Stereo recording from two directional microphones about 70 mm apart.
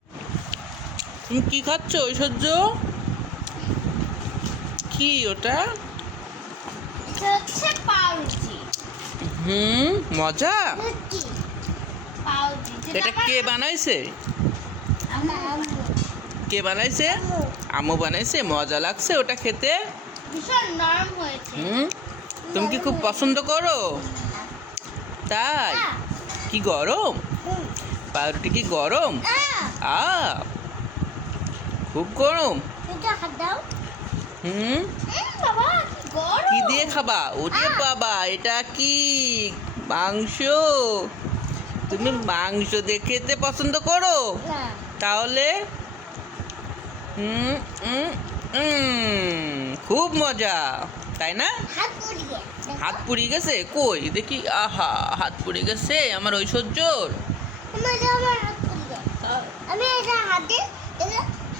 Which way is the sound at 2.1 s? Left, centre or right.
Right.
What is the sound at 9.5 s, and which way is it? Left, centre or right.
Speech, right.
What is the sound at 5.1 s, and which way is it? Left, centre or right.
Speech, right.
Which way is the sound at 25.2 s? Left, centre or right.
Right.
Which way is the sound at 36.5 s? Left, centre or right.
Right.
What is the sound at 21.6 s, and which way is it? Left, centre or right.
Speech, right.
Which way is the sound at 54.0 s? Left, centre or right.
Centre.